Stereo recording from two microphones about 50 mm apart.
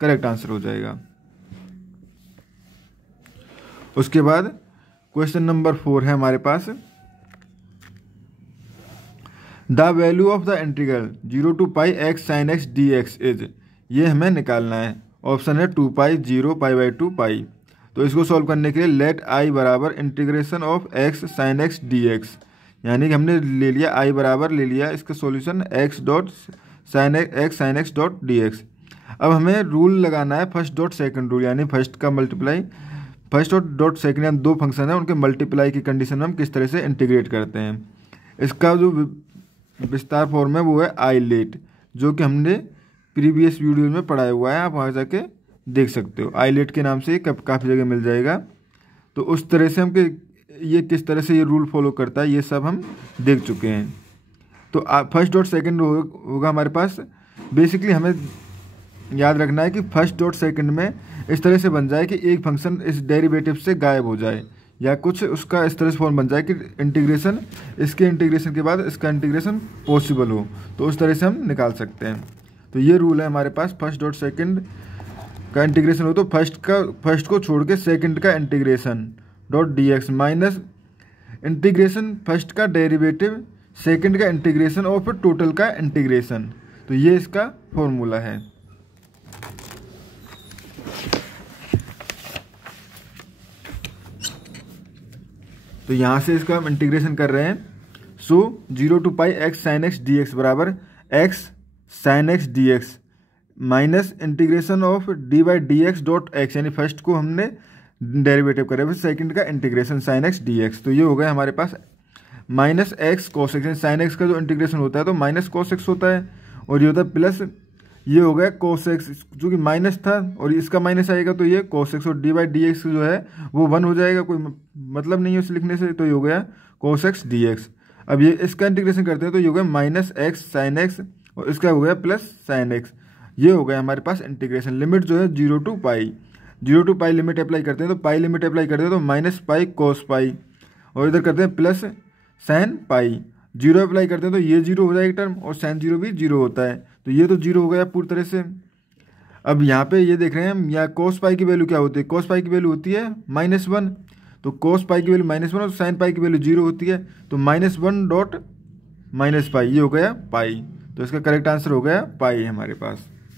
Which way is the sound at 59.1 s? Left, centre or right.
Left.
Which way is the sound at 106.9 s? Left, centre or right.
Left.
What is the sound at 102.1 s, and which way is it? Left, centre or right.
A man's voice, left.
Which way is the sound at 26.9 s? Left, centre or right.
Centre.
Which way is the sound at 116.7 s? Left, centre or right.
Left.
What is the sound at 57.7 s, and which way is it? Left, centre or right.
Speech, centre.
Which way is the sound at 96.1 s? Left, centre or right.
Left.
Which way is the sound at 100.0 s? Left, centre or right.
Left.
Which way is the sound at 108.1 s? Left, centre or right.
Left.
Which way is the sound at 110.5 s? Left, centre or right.
Left.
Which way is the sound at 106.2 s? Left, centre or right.
Left.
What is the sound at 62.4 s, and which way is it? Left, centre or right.
A man's voice, left.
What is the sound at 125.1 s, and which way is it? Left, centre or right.
A man's voice, left.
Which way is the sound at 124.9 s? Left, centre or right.
Left.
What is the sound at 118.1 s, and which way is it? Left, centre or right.
Speech, left.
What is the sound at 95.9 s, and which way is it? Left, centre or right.
Speech, centre.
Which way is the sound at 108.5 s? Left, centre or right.
Left.